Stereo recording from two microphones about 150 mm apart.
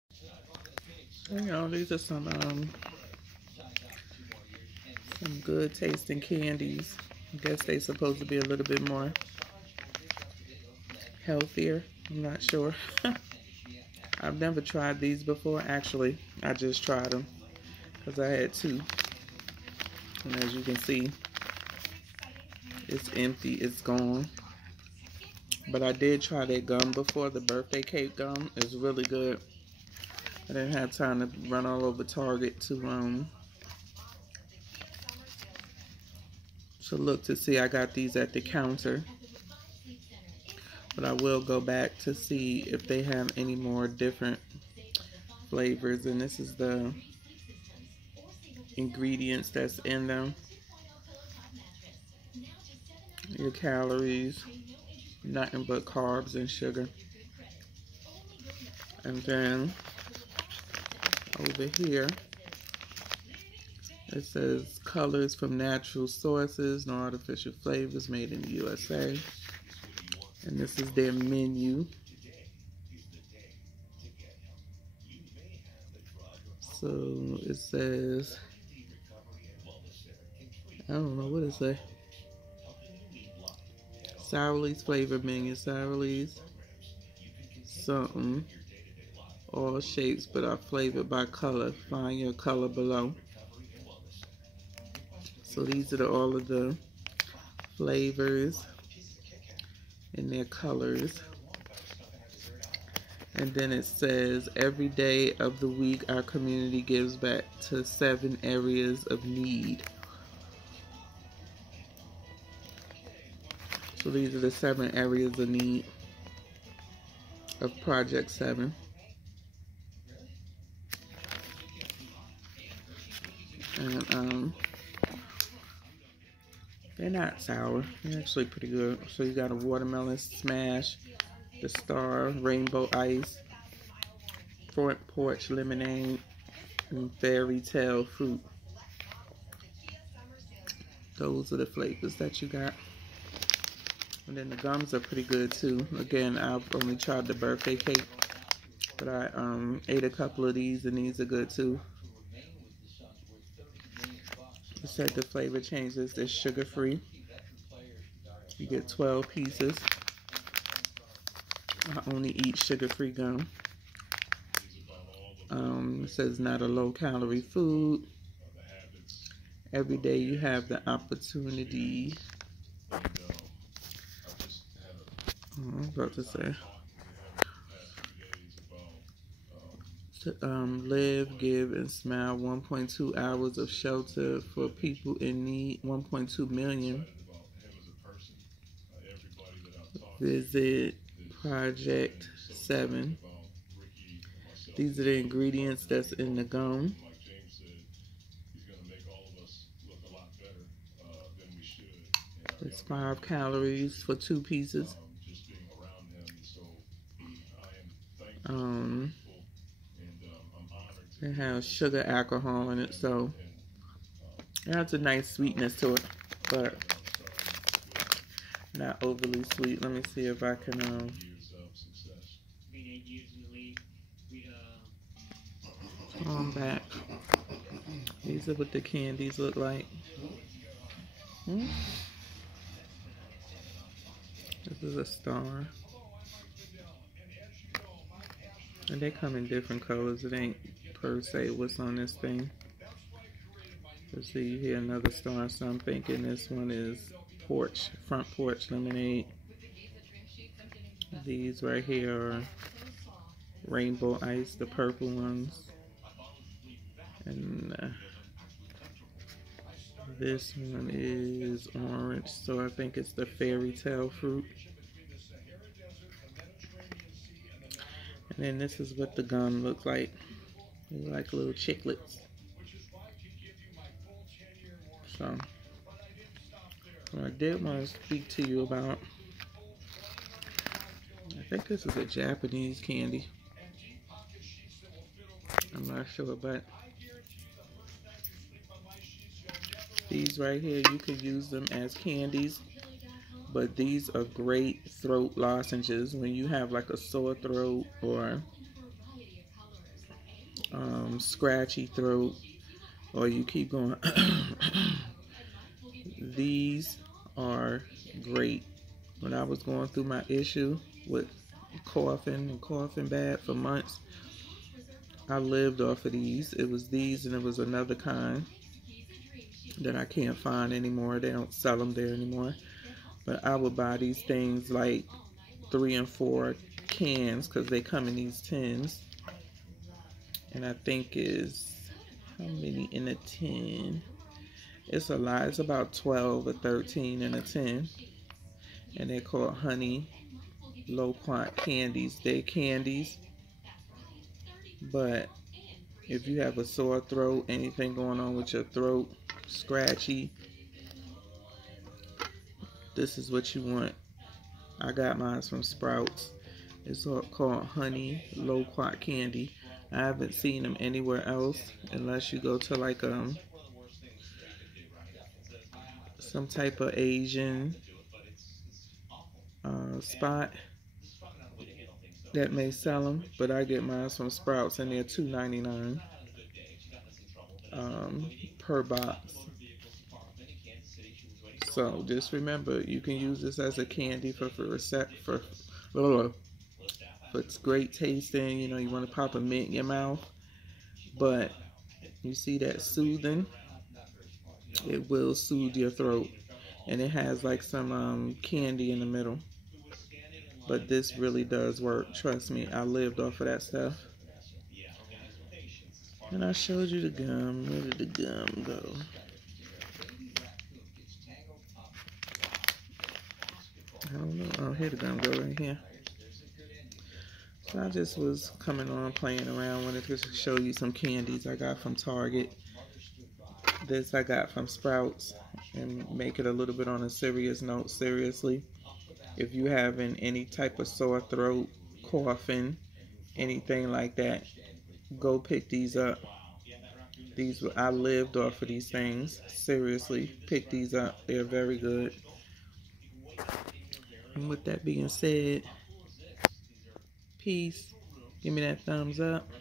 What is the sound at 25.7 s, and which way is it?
Speech, 10° right (ahead or behind).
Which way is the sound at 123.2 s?
Centre (ahead or behind).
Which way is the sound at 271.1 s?
10° right (ahead or behind).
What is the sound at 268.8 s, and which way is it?
Speech, 10° right (ahead or behind).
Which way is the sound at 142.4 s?
10° right (ahead or behind).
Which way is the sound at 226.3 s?
Centre (ahead or behind).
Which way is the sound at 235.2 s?
10° right (ahead or behind).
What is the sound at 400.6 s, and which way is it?
Speech, 15° right (ahead or behind).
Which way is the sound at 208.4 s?
5° right (ahead or behind).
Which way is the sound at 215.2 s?
10° left (ahead or behind).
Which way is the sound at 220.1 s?
10° right (ahead or behind).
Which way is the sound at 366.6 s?
10° right (ahead or behind).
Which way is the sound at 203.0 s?
5° right (ahead or behind).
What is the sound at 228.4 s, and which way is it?
Speech, centre (ahead or behind).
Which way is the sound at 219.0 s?
15° left (ahead or behind).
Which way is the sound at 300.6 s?
10° right (ahead or behind).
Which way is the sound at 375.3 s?
5° right (ahead or behind).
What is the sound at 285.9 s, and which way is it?
Speech, 5° right (ahead or behind).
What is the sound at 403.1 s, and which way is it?
Speech, 5° left (ahead or behind).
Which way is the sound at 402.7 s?
10° right (ahead or behind).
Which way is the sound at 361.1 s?
10° right (ahead or behind).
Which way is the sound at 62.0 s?
5° left (ahead or behind).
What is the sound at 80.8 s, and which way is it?
Speech, centre (ahead or behind).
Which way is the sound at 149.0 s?
10° right (ahead or behind).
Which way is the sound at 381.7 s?
10° right (ahead or behind).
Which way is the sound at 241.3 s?
10° right (ahead or behind).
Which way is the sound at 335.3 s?
Centre (ahead or behind).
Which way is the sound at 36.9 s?
5° right (ahead or behind).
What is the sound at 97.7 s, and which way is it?
Speech, 5° right (ahead or behind).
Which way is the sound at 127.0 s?
10° right (ahead or behind).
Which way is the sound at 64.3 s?
10° right (ahead or behind).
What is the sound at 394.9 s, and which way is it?
Speech, 5° right (ahead or behind).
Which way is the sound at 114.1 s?
10° right (ahead or behind).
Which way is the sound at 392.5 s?
10° right (ahead or behind).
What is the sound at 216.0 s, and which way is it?
Crumpling, 25° left (ahead or behind).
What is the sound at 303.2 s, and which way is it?
Speech, 10° right (ahead or behind).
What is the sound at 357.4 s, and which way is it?
Speech, 10° right (ahead or behind).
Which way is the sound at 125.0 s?
10° right (ahead or behind).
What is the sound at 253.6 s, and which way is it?
Speech, 5° right (ahead or behind).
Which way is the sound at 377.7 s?
10° right (ahead or behind).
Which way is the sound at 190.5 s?
5° right (ahead or behind).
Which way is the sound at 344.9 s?
15° right (ahead or behind).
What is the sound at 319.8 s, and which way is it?
Speech, 10° right (ahead or behind).